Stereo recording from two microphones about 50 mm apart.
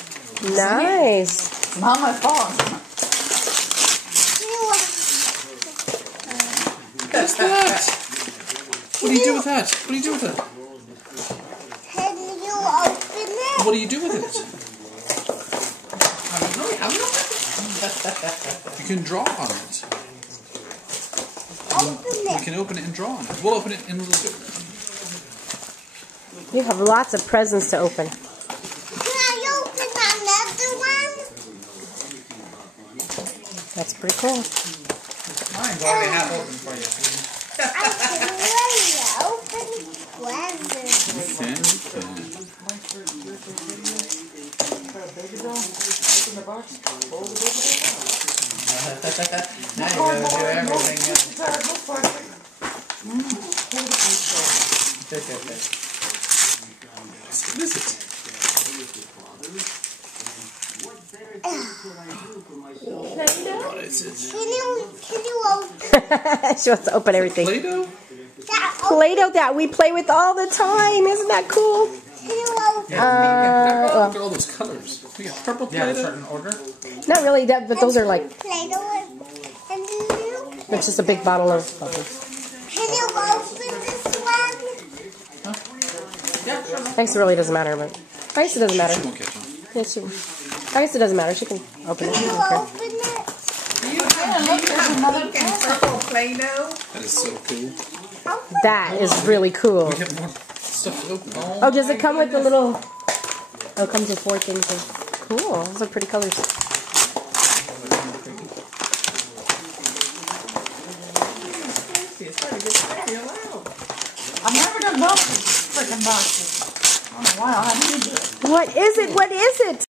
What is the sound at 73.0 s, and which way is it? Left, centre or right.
Speech, left.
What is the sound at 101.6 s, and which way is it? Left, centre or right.
Speech, left.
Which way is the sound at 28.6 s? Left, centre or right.
Centre.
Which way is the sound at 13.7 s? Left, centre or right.
Centre.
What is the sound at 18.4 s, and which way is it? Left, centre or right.
Speech, left.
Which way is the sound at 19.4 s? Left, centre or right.
Left.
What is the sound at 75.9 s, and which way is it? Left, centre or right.
Speech, left.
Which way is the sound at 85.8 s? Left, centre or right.
Left.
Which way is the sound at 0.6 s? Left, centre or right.
Left.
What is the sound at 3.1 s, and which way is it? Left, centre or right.
Crumpling, centre.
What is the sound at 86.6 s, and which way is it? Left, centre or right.
Speech, left.